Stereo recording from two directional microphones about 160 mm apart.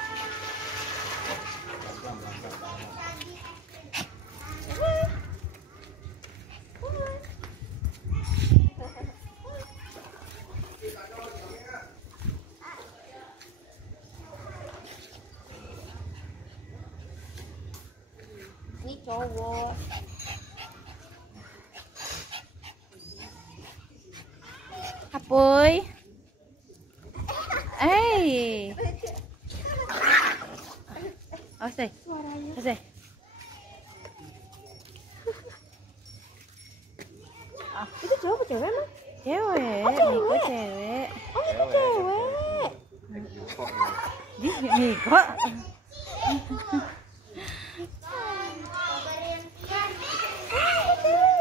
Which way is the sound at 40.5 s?
Centre (ahead or behind).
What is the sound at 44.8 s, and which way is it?
Speech, 15° right (ahead or behind).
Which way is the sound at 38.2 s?
25° left (ahead or behind).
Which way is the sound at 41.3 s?
30° left (ahead or behind).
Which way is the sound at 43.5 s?
15° left (ahead or behind).